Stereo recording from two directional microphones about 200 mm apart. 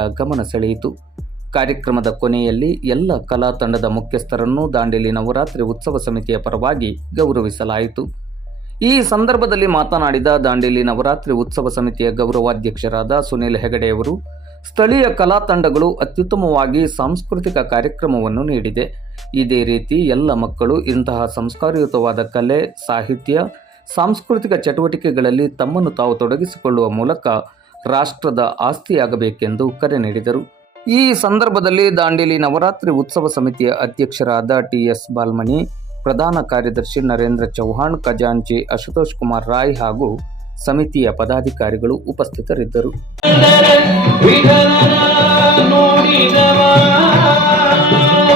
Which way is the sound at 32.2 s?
25° right (ahead or behind).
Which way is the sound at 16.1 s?
20° right (ahead or behind).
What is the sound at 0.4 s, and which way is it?
Speech, 25° right (ahead or behind).